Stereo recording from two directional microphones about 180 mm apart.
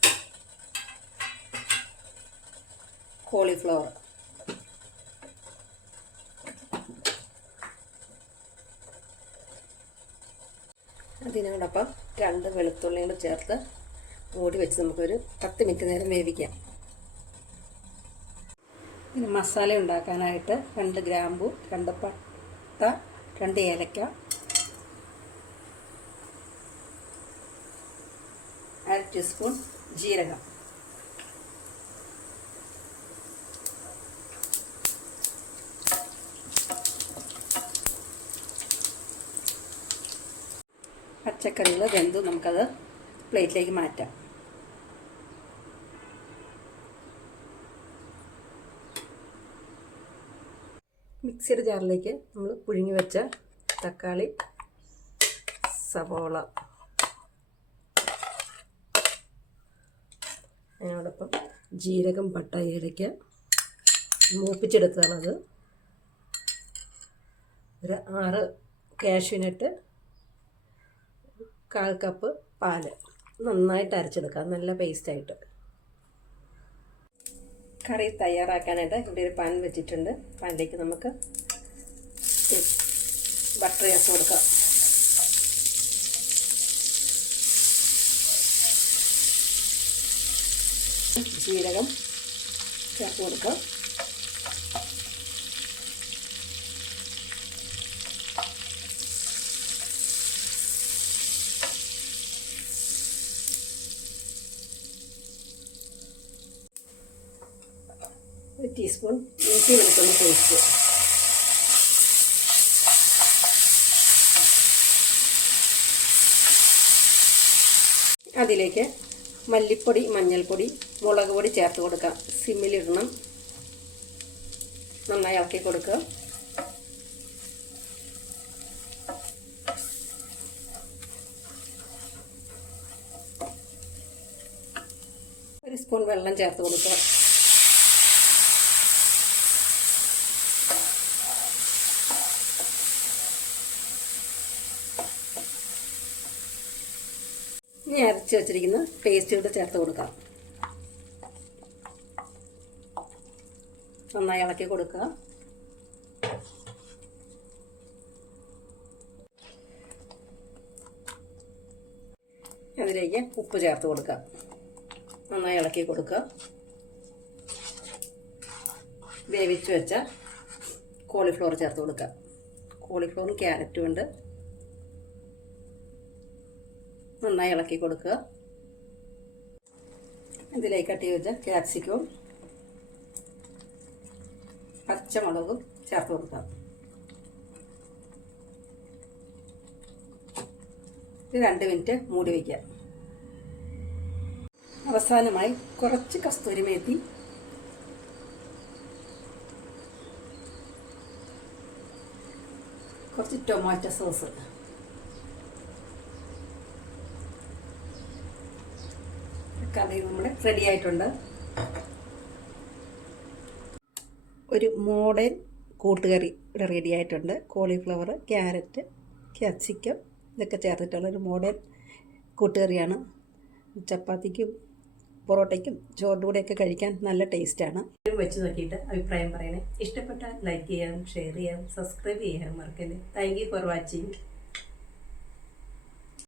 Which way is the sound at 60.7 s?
25° right (ahead or behind).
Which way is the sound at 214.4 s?
40° right (ahead or behind).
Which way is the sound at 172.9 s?
50° left (ahead or behind).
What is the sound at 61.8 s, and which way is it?
Speech, 25° right (ahead or behind).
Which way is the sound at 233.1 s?
Centre (ahead or behind).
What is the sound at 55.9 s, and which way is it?
Speech, 15° right (ahead or behind).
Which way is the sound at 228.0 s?
Centre (ahead or behind).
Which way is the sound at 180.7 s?
55° left (ahead or behind).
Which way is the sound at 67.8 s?
30° right (ahead or behind).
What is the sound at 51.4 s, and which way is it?
Speech, 15° right (ahead or behind).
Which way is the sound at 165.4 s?
50° left (ahead or behind).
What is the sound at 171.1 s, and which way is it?
Speech, 55° left (ahead or behind).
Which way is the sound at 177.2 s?
50° left (ahead or behind).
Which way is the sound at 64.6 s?
30° right (ahead or behind).